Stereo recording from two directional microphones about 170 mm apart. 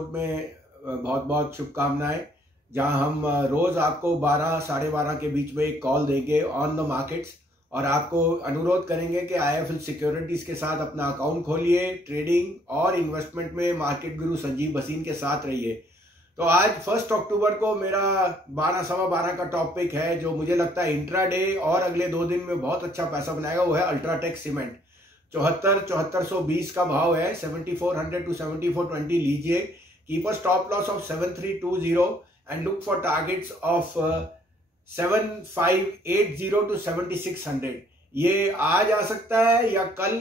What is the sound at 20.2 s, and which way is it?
A man's voice, 15° right (ahead or behind).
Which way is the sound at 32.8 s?
10° right (ahead or behind).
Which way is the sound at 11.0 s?
15° right (ahead or behind).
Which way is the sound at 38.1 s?
10° right (ahead or behind).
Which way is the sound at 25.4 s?
15° right (ahead or behind).